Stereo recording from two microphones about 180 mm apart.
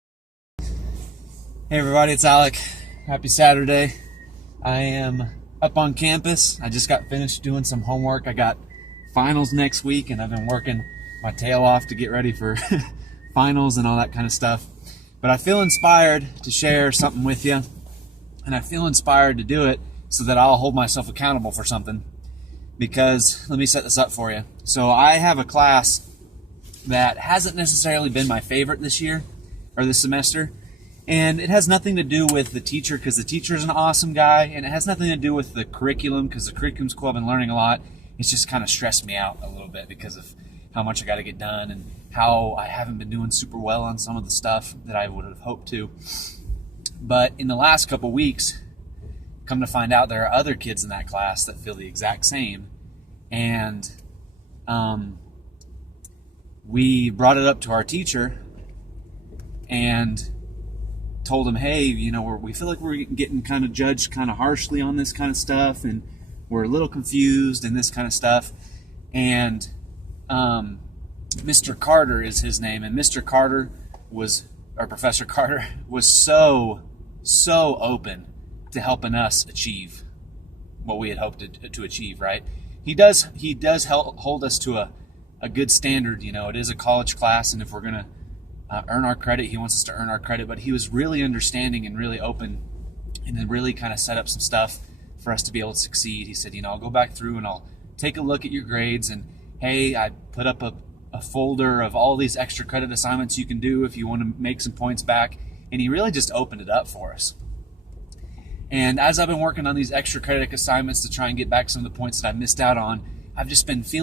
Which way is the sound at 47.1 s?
45° right (ahead or behind).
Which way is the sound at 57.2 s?
45° right (ahead or behind).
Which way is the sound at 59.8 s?
45° right (ahead or behind).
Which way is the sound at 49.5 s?
45° right (ahead or behind).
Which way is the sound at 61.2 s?
45° right (ahead or behind).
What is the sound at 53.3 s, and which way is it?
Speech, 40° right (ahead or behind).